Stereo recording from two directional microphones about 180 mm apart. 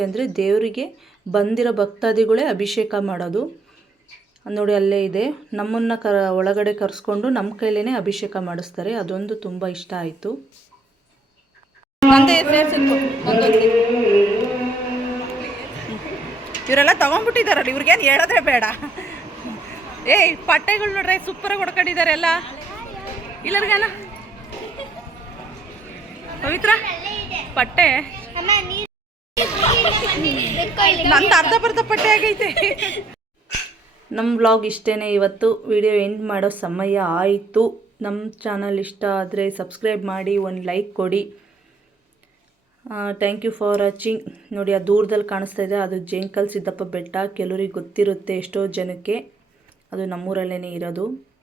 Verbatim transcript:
ಅಂದರೆ ದೇವರಿಗೆ ಬಂದಿರೋ ಭಕ್ತಾದಿಗಳೇ ಅಭಿಷೇಕ ಮಾಡೋದು. ನೋಡಿ ಅಲ್ಲೇ ಇದೆ, ನಮ್ಮನ್ನು ಕ ಒಳಗಡೆ ಕರೆಸ್ಕೊಂಡು ನಮ್ಮ ಕೈಲೇ ಅಭಿಷೇಕ ಮಾಡಿಸ್ತಾರೆ. ಅದೊಂದು ತುಂಬ ಇಷ್ಟ ಆಯಿತು. ಇವರೆಲ್ಲ ತಗೊಂಡ್ಬಿಟ್ಟಿದಾರಲ್ಲ, ಇವ್ರಿಗೇನು ಹೇಳೋದ್ರೆ ಬೇಡ. ಏಯ್ ಪಟ್ಟೆಗಳು ನೋಡ್ರೆ ಸೂಪರಾಗಿ ಹೊಡ್ಕೊಂಡಿದ್ದಾರೆ ಎಲ್ಲ. ಇಲ್ಲರ್ಗಾನ ಪವಿತ್ರ ಪಟ್ಟೆ ನಂದು ಅರ್ಧ ಬರ್ಧ ಪಟ್ಟೆ ಆಗೈತೆ. ನಮ್ಮ ವ್ಲಾಗ್ ಇಷ್ಟೇ. ಇವತ್ತು ವಿಡಿಯೋ ಎಂಡ್ ಮಾಡೋ ಸಮಯ ಆಯಿತು. ನಮ್ಮ ಚಾನಲ್ ಇಷ್ಟ ಆದರೆ ಸಬ್ಸ್ಕ್ರೈಬ್ ಮಾಡಿ, ಒಂದು ಲೈಕ್ ಕೊಡಿ. Thank you for watching. ನೋಡಿ ಆ ದೂರದಲ್ಲಿ ಕಾಣಿಸ್ತಾ ಇದೆ, ಅದು ಜೇಂಕಲ್ ಸಿದ್ದಪ್ಪ ಬೆಟ್ಟ. ಕೆಲವರಿಗೆ ಗೊತ್ತಿರುತ್ತೆ, ಎಷ್ಟೋ ಜನಕ್ಕೆ ಅದು ನಮ್ಮೂರಲ್ಲೇ ಇರೋದು.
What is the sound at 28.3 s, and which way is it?
Speech, 20° right (ahead or behind).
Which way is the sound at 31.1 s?
Centre (ahead or behind).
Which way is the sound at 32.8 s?
90° left.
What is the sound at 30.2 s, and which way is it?
A woman's voice, 25° left (ahead or behind).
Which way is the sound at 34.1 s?
5° right (ahead or behind).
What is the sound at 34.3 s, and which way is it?
Speech, 5° right (ahead or behind).